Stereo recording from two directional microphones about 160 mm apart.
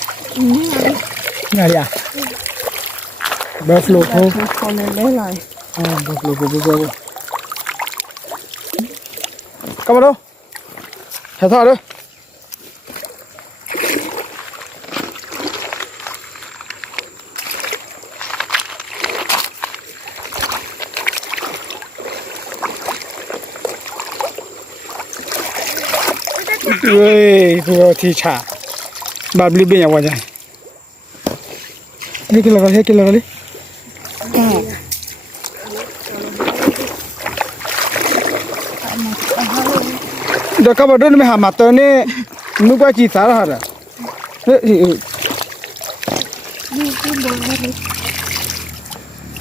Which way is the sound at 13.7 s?
55° left (ahead or behind).